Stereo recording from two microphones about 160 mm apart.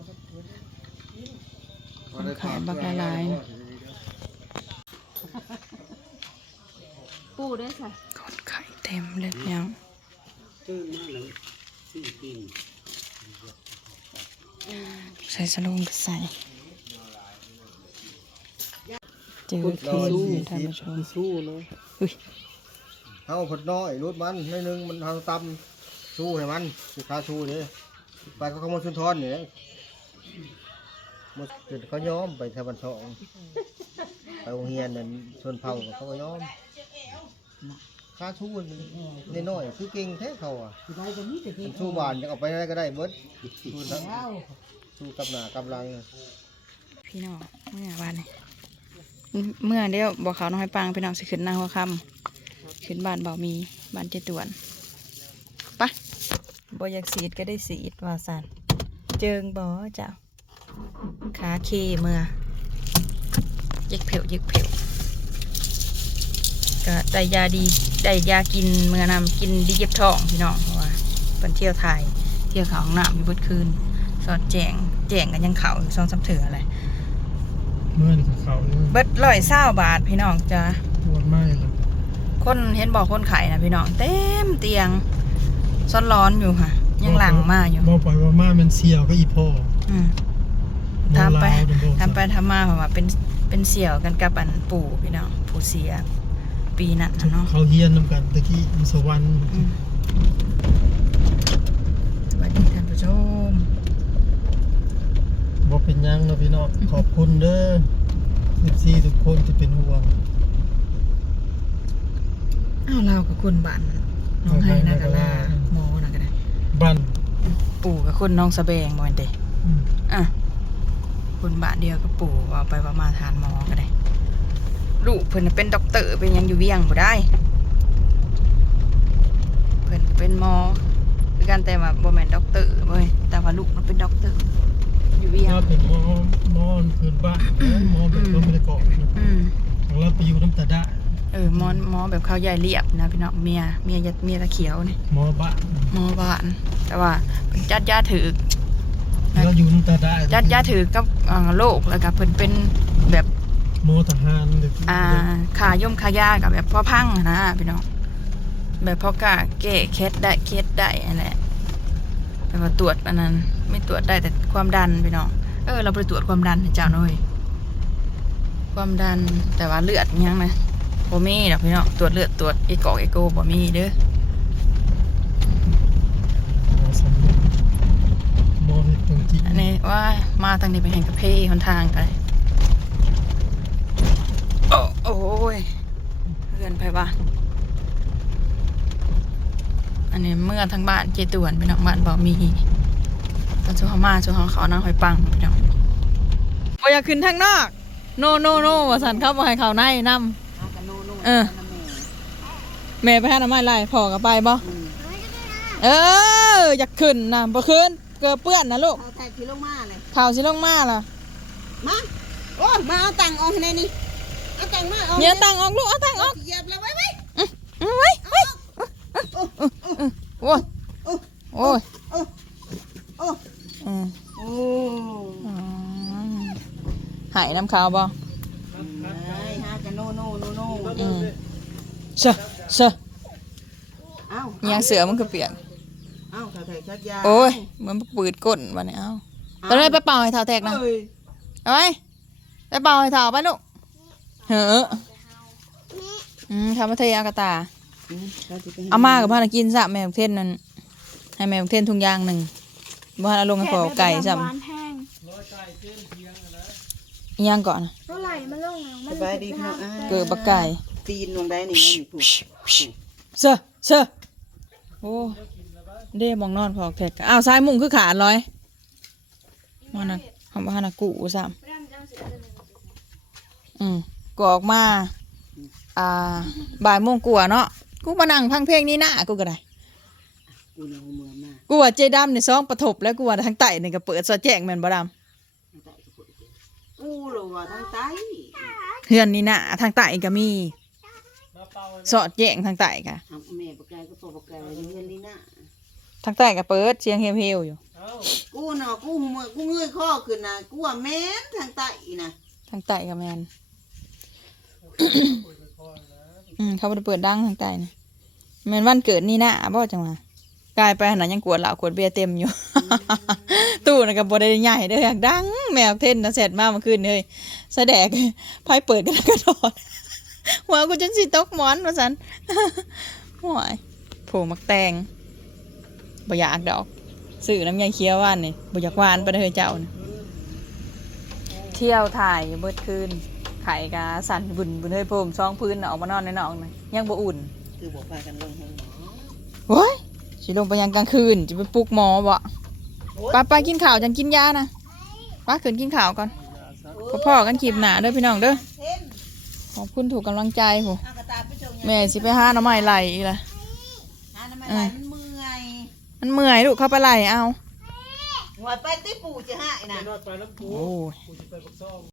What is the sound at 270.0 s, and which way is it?
Speech, 35° right (ahead or behind).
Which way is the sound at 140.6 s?
75° right (ahead or behind).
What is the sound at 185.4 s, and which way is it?
Speech, 25° right (ahead or behind).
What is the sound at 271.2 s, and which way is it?
Speech, 40° right (ahead or behind).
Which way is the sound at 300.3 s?
20° right (ahead or behind).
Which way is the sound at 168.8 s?
25° right (ahead or behind).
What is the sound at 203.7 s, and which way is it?
A woman's voice, 35° right (ahead or behind).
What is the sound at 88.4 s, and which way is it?
Speech, 60° right (ahead or behind).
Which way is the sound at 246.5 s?
20° right (ahead or behind).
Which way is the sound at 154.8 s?
10° right (ahead or behind).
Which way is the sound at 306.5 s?
30° right (ahead or behind).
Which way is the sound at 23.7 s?
20° left (ahead or behind).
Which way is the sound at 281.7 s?
30° right (ahead or behind).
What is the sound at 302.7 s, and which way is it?
Speech, 25° right (ahead or behind).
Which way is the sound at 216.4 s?
75° right (ahead or behind).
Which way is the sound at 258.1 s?
20° left (ahead or behind).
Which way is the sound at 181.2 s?
15° right (ahead or behind).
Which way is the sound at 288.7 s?
Centre (ahead or behind).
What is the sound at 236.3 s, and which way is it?
A woman's voice, 15° right (ahead or behind).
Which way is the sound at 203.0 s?
35° right (ahead or behind).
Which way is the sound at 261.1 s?
10° right (ahead or behind).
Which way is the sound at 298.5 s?
20° right (ahead or behind).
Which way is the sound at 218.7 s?
15° right (ahead or behind).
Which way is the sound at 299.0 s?
10° right (ahead or behind).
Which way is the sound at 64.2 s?
Centre (ahead or behind).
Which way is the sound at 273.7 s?
30° right (ahead or behind).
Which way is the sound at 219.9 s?
20° right (ahead or behind).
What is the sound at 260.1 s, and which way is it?
Speech, 30° right (ahead or behind).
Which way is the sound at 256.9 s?
40° right (ahead or behind).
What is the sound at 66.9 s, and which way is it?
A woman's voice, 5° right (ahead or behind).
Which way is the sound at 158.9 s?
15° right (ahead or behind).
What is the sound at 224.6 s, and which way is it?
Speech, 10° right (ahead or behind).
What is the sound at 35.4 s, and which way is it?
Speech, 5° left (ahead or behind).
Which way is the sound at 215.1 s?
40° right (ahead or behind).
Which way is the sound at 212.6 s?
80° right.